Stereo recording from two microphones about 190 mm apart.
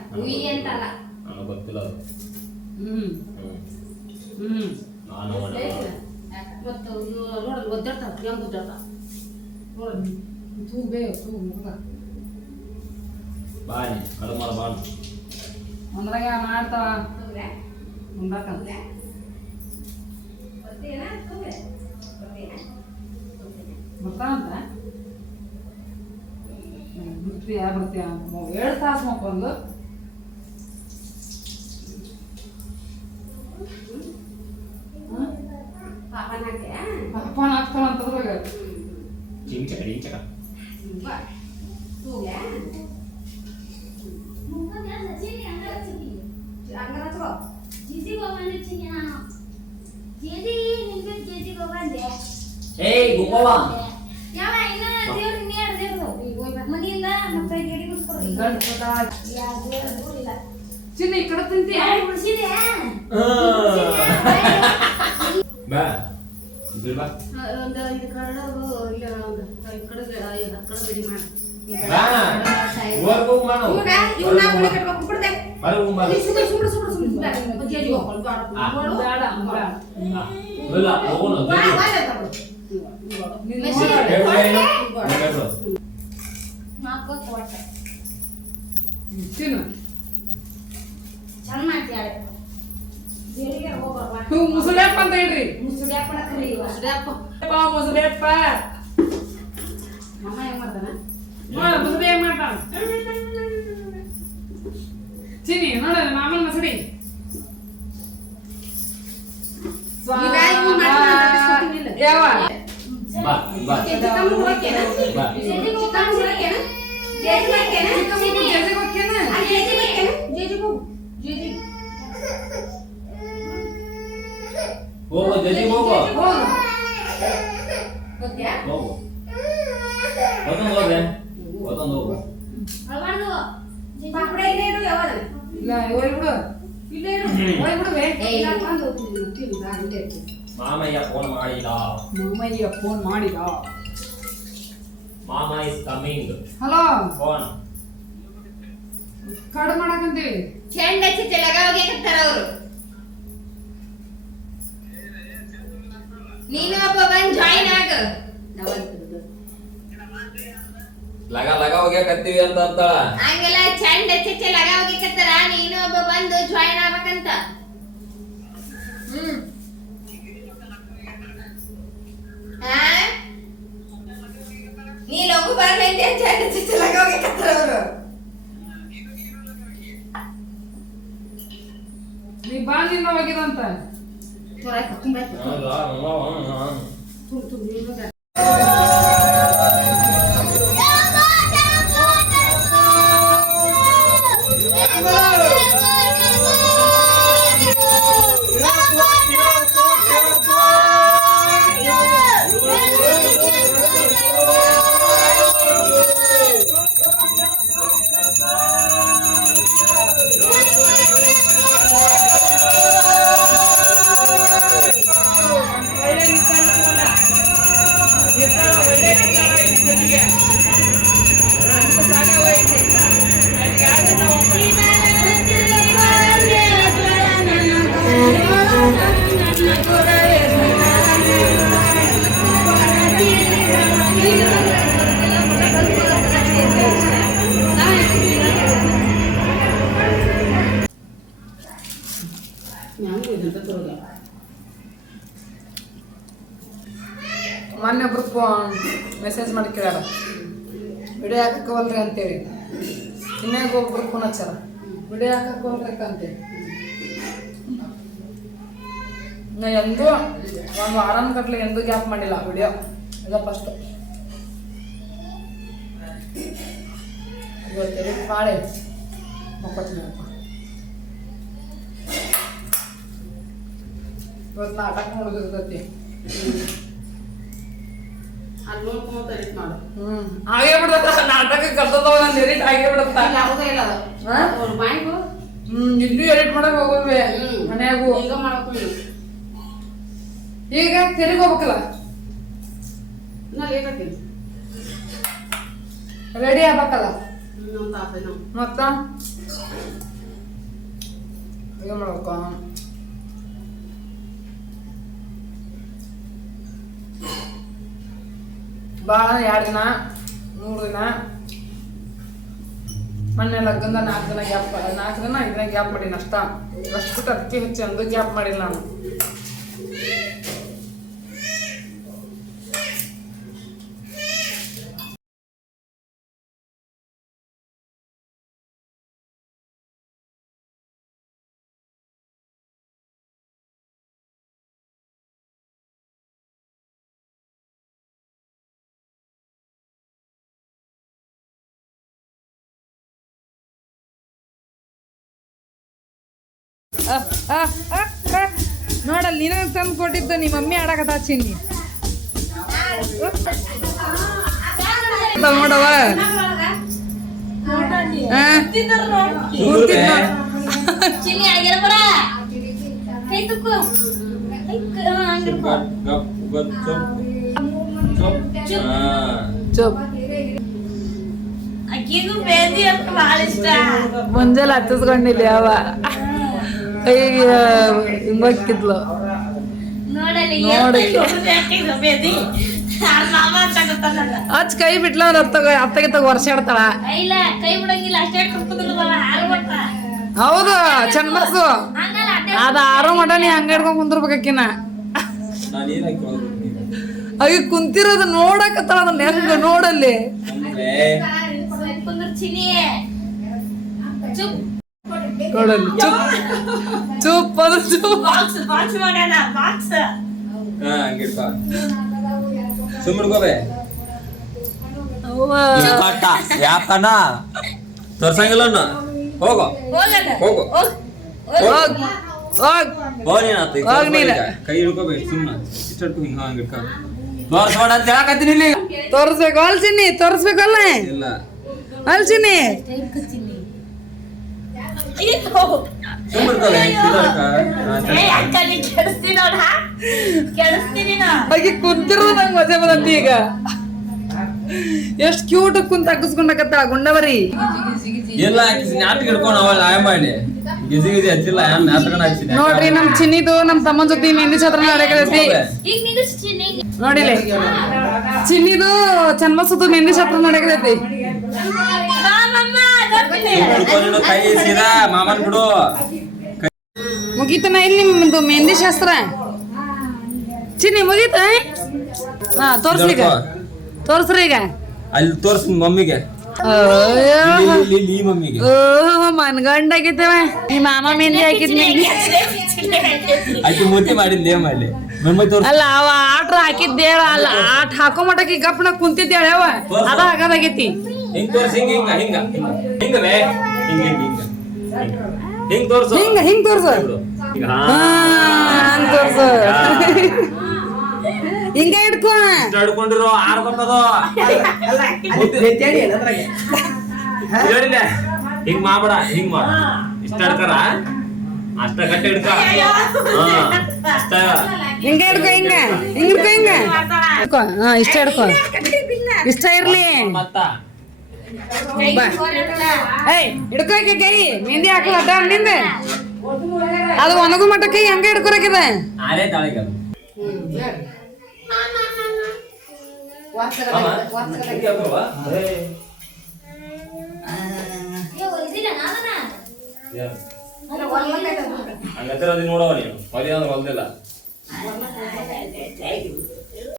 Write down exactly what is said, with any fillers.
ಉಯಿ ಅಂತಲ್ಲ ನನಗೆ ಗೊತ್ತಿಲ್ಲ ಅದು ಹ್ಮ್ ಹ್ಮ್ ನಾನು ಮತ್ತೆ ನೋಡೋದು ಒದ್ದಾಡ್ತಾವ ಹೆಂಗೆ ಒದ್ದಾಡ್ತಾವ ನೋಡೋದು ತೂ ಬೇ ತೂ ಮುಖ ಬಾಯಿ ಕಡು ಮಾಡ ಬಾಣ ಒಂದ್ರಾಗ ಮಾಡ್ತಾವ ಉಂಡಾಕಂತ ಬರ್ತಾವಂತ ಬರ್ತೀಯ ಬರ್ತೀಯ ಎರಡು ತಾಸು ಮಕ್ಕೊಂದು ಪಾಪನ ಹಾಕ್ತಾವಂತದ್ರಾಗ ಜಿಂಚಕ ಜಿಂಚಕ ಏಯ್ ಗೋಪಾಲ ಯಾವ ಇಲ್ಲ ದೇವ್ರ ನೀರ್ ದೇವ್ರ ಈಗ ಮನಿಯಿಂದ ಮತ್ತೆ ಗೆಡಿ ಮುಸ್ಕೊಡಿ ಗಂಟದ ಯಾರು ಇಲ್ಲ ಚಿನ್ನ ಈ ಕಡೆ ತಿಂತಿ ಯಾರು ಬಿಡಿಸಿದೆ ಬಾ ಇದ್ರ ಬಾ ಒಂದ ಇದು ಕರಡದು ಇಲ್ಲ ಒಂದು ಈ ಕಡೆ ಐದು ಹತ್ತು ಕಡೆ ರೆಡಿ ಮಾಡಿ ಬಾ ಓರ್ ಹೋಗ್ ಮಾಡು ಇವ್ನ ಇವ್ನ ಬಳಿ ಕಟ್ಕೊಂಡು ಬಿಡ್ದೆ ಬರ ಹೋಗ್ ಬಾ ಸುಮ್ಮನೆ ಸುಮ್ಮನೆ ಸುಮ್ಮನೆ ಸುಮ್ಮನೆ ಬಜ್ಜಿ ಹೋಗ್ಕೊಂಡು ಬಾಡ ಬಾಡ ಬಾಡ ಇಲ್ಲ ಹೋಗೋಣ ಬಾ ಬಾ ಮಾಕೋ ಕೊಟ್ಟ ತಿನ್ನು ಚಂದ ಮಾಡ್ತಿಯಾಳೆ ದೇರಿಗೆ ಹೋಗಬಾ ತು ಮುಸುಡ್ಯಾಪ ಅಂತ ಹೇಳ್ರಿ ಮುಸುಡ್ಯಾಪ ಕರಿ ಮುಸುಡ್ಯಾಪ ಪಾ ಮುಸುಡ್ಯಾಪ ಮಮ್ಮ ಏನ್ ಮಾಡ್ತಾನ ಮಾ ಮುಸುಡಿ ಏನ್ ಮಾಡ್ತಾನ ಚಿನಿ ನೋಡ ಮಾಮನ ಮುಸುಡಿ ಯಾವ ಬಾ ಬಾ ಚಿಕನ್ ಮುರಕೆನಾ ಬಾ ಜೇಜಿ ಚಿಕನ್ ಮುರಕೆನಾ ಜೇಜಿ ಮುರಕೆನಾ ಚಿಕನ್ ಜೇಜಿ ಮುರಕೆನಾ ಆ ಜೇಜಿ ಮುರಕೆನಾ ಜೇಜಿ ಗೋ ಜೇಜಿ ಹೋಗೋ ಜೇಜಿ ಹೋಗೋ ಹೋಗೋ ಓಕೆ ಹೋಗೋ ಹೋಗೋ ಹೋಗೋ ಹೋಗೋ ಹೋಗೋ ಅಲ್ವಾಡು ಪಾಪಡೆ ಇಲ್ಲೇ ಇರು ಯಾವಾಗ ಇಲ್ಲ ಹೋಗಿ ಬಿಡು ಇಲ್ಲೇ ಇರು ಹೋಗಿ ಬಿಡುವೆ ಇಲ್ಲ ಬಂದು ತಿಂದ ಇಲ್ಲೇ ಮಾಮಯ್ಯ ಫೋನ್ ಮಾಡಿದ ಮಾಮಯ್ಯ ಫೋನ್ ಮಾಡಿದ ಮಾಮ ಇಸ್ ಕಮಿಂಗ್ ಹಲೋ ಫೋನ್ ಕಡ್ ಮಾಡಕಂತೀವಿ ಚೆಂಡ ಹಚ್ಚಿ ಲಗಾವಗೆ ಕತ್ತರ ಅವರು ನೀನು ಒಬ್ಬ ಬಂದು ಜಾಯಿನ್ ಆಗ ಲಗ ಲಗಾವಗೆ ಕತ್ತೀವಿ ಅಂತ ಅಂತಾಳ ಹಂಗೆಲ್ಲ ಚೆಂಡ ಹಚ್ಚಿ ಲಗಾವಗೆ ಕತ್ತರ ನೀನು ಒಬ್ಬ ಬಂದು ಜಾಯಿನ್ ಆಗ್ಬೇಕಂತ ಹ್ಮ್ ನೀ ಲಗು ಬರ್ಲೇಂತೆ ಚೆಂಡ ಚಿಚ್ಚ ಲಗಾವಗೆ ಕತ್ತರ ಅವರು ನೀ ಬಾಂದಿನ ಹೋಗಿದಂತ ತೋರಾಕ ತುಂಬಾ ತುಂಬ ತುಂಬ ಮೊನ್ನೆ ಒಬ್ರು ಮೆಸೇಜ್ ಮಾಡಿ ಕೇಳ್ಯಾರ ವಿಡಿಯೋ ಹಾಕವಲ್ರಿ ಅಂತೇಳಿ ಇನ್ನೇಗ ಒಬ್ರು ಫೋನ್ ಹಚ್ಚಾರ ವಿಡಿಯೋ ಹಾಕವಲ್ರಿ ಅಂತೇಳಿ ನಾ ಎಂದೂ ಒಂದು ವಾರನ ಕಟ್ಲೆ ಎಂದೂ ಗ್ಯಾಪ್ ಮಾಡಿಲ್ಲ ವಿಡಿಯೋ ಈಗ ಫಸ್ಟ್ ಇವತ್ತು ಮಾಡಿ ಮಕ್ಕೋತೀನಿ ಇವತ್ತು ನಾಟಕ ನೋಡೋದಿರ್ತೈತಿ ಅಲ್ಲಿ ನೋಡ್ಕೊಂಡು ಎಡಿಟ್ ಮಾಡು ಹ್ಞೂ ಆಗೇ ಬಿಡತ್ತ ನಾಟಕ ಕಲ್ತದವ ನಾನು ಎಡಿಟ್ ಆಗೇ ಬಿಡತ್ತ ಯಾವುದೇ ಇಲ್ಲ ಅವ್ರು ಮೈಂಡು ಹ್ಞೂ ಇಲ್ಲೂ ಎಡಿಟ್ ಮಾಡಕ್ಕೆ ಹೋಗೋದ್ವಿ ಮನ್ಯಾಗೂ ಈಗ ಮಾಡ್ಕೊಂಡು ಈಗ ತೆರಿಗೆ ಹೋಗ್ಬೇಕಲ್ಲ రెడీ అవ్వకల మొత్తం ఇక మనకు ಬಾಳ ಎರಡು ದಿನ ಮೂರು ದಿನ ಮೊನ್ನೆ ಲಗ್ನದ ನಾಲ್ಕು ದಿನ ಗ್ಯಾಪ್ ನಾಲ್ಕು ದಿನ ಐದು ದಿನ ಗ್ಯಾಪ್ ಮಾಡೀನಿ ಅಷ್ಟ ಅಷ್ಟು ಅಕ್ಕಿ ಹೆಚ್ಚು ಅಂದು ಗ್ಯಾಪ್ ಮಾಡಿಲ್ಲ ನಾನು ನೋಡಲ್ಲಿ ನೀನು ತಂದು ಕೊಟ್ಟಿದ್ದು ನಿಮ್ಮ ಮಮ್ಮಿ ಆಡಕತ್ತ ಹಚ್ಚಿನಿ ನೋಡವ ಮುಂಜಾನೆ ಹತ್ತಿಸ್ಕೊಂಡಿಲ್ಲ ಯಾವ ಹಿಂಗಿದ್ಲು ಹಚ್ ಕೈ ಬಿಟ್ಲ ಅತ್ತಗೆ ತಗ ವರ್ಷ ಆಡ್ತಾಳ ಹೌದು ಚಂದ ಬಸ್ಸು ಅದ ಆರೋ ಮಟ ನೀ ಹಂಗ ಹಿಡ್ಕೊಂಡ್ ಕುಂದಿರ್ಬೇಕಿನ ಅಯ್ಯ ಕುಂತಿರೋದು ನೋಡಕತ್ತಾಳ ಅದನ್ನ ಹೆಂಗ ನೋಡಲ್ಲಿ ನೋಡಲ್ಲಿ ಚುಪ್ ಚುಪ್ ಅದು ಚುಪ್ ತೋರ್ಸಂಗಿಲ್ಲ ಹೋಗೋ ಹೋಗೋ ಕೈ ಹಿಡ್ಕೋಬೇಕು ಸುಮ್ಮನೆ ಇಷ್ಟು ಹಿಂಗ ಹಂಗ ಇಟ್ಕ ತೋರ್ಸ್ಬೇಡ ಅಂತ ಹೇಳಕತ್ತೀನಿ ಇಲ್ಲಿ ತೋರ್ಸ್ಬೇಕು ಅಲ್ಸಿನಿ ತೋರ್ಸ್ಬೇಕಲ್ಲ ಇಲ್ಲ ಅಲ್ಸಿನಿ ಕುಂತಿರೋದು ನಂಗೆ ಮಜಾ ಬಂದಂತ ಈಗ ಎಷ್ಟ್ ಕ್ಯೂಟ್ ಕುಂತ ಹಾಕಿಸ್ಕೊಂಡಕತ್ತ ಗುಂಡವರಿ ಎಲ್ಲ ನಾಟಕ ಹಿಡ್ಕೊಂಡು ಅವಳ ಆಯ ಮಾಡಿ ಗಿಜಿ ಗಿಜಿ ಹಚ್ಚಿಲ್ಲ ನೋಡ್ರಿ ನಮ್ ಚಿನ್ನಿದು ನಮ್ ತಮ್ಮನ ಜೊತೆ ಮೆಹಂದಿ ಛತ್ರ ನಡೆಯಕತ್ತೈತಿ ನೋಡಿಲೆ ಚಿನ್ನಿದು ಚನ್ಮಸುದು ಮೆಹಂದಿ ಛತ್ರ ನಡೆಯಕತ್ತೈತಿ ಮಾಮನ್ ಬಿಡು ಮುಗೀತನ ಇಲ್ಲಿ ನಿಮ್ದು ಮೆಹಂದಿ ಶಾಸ್ತ್ರ ಚಿನ್ನಿ ಮುಗೀತ ಹಾ ತೋರ್ಸ್ರಿ ಈಗ ತೋರ್ಸ್ರಿ ಈಗ ಅಲ್ಲಿ ತೋರ್ಸ್ ಮಮ್ಮಿಗೆ ಮನ್ಗಂಡಾಗಿದ್ದೇವ ಈ ಮಾಮ ಮೆಹಂದಿ ಹಾಕಿದ್ ಮೆಹಂದಿ ಅಲ್ಲ ಅವ ಆಟ ಹಾಕಿದ್ದೆ ಅಲ್ಲ ಆಟ ಹಾಕೋ ಮಟಕ್ಕೆ ಗಪ್ಪನ ಕುಂತಿದ್ದೇಳ ಅವ ಅದ ಹಾಕದಾಗೈತಿ ಹಿಂಗ ಹಿಂಗ ತೋರ್ಸ ತೋರ್ಸ ಹಿಂಗ ಹಿಡ್ಕೊ ಹಿಡ್ಕೊಂಡಿರೋ ಆರ್ ಬರ್ತದೋ ಹಿಂಗ್ ಮಾಡ್ಬೇಡ ಹಿಂಗ್ ಮಾಡ ಇಷ್ಟ ಹಿಡ್ಕರ ಅಷ್ಟ ಗಟ್ಟಿ ಹಿಡ್ಕ ಅಷ್ಟ ಹಿಂಗ ಹಿಡ್ಕೊ ಹಿಂಗ ಹಿಂಗ ಹಿಡ್ಕೊ ಹಿಂಗ ಹಾ ಇಷ್ಟ ಹಿಡ್ಕೊ ಇಷ್ಟ ಇರ್ಲಿ ಹಿಡ್ಕೊ ಕೈ ಮೆಹಂದಿ ಹಾಕಲತ್ತ ನಿಂದ ಅದು ಒಣಗು ಮಟ್ಟಕ್ಕೆ ಹಂಗ ಹಿಡ್ಕೊರಕಿದೆ ನೋಡವ ನೀನು ಹೊಲಿಲ್ಲ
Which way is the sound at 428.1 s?
Centre (ahead or behind).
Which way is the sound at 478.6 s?
5° right (ahead or behind).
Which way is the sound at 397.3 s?
5° right (ahead or behind).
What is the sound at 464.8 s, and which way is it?
A woman's voice, centre (ahead or behind).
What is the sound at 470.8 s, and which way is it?
A woman's voice, 5° right (ahead or behind).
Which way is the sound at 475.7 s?
15° left (ahead or behind).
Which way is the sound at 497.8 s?
15° left (ahead or behind).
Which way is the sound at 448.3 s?
Centre (ahead or behind).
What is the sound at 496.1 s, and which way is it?
A woman's voice, 20° left (ahead or behind).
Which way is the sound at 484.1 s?
20° left (ahead or behind).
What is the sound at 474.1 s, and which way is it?
A woman's voice, centre (ahead or behind).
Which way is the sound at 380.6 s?
5° right (ahead or behind).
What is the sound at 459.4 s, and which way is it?
A woman's voice, 10° right (ahead or behind).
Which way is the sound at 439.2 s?
15° left (ahead or behind).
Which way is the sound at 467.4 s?
5° right (ahead or behind).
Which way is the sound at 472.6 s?
Centre (ahead or behind).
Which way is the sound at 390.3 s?
Centre (ahead or behind).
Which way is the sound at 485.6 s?
Centre (ahead or behind).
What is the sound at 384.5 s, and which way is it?
A woman's voice, centre (ahead or behind).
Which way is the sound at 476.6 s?
5° right (ahead or behind).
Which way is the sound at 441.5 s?
5° left (ahead or behind).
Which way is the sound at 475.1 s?
15° left (ahead or behind).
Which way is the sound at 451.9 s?
5° left (ahead or behind).